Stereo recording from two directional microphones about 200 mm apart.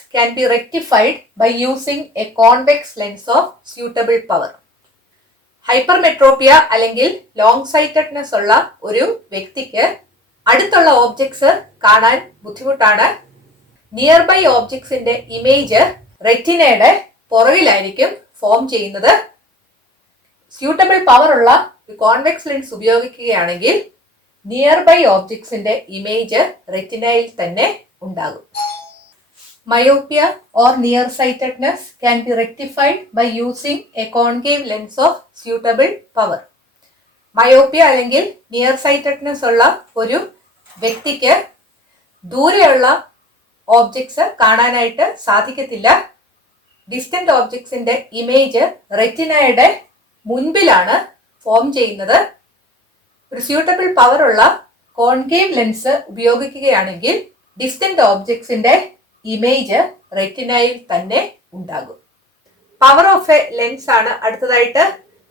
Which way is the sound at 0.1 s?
20° right (ahead or behind).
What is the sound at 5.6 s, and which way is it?
Speech, 20° right (ahead or behind).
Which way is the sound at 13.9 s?
20° right (ahead or behind).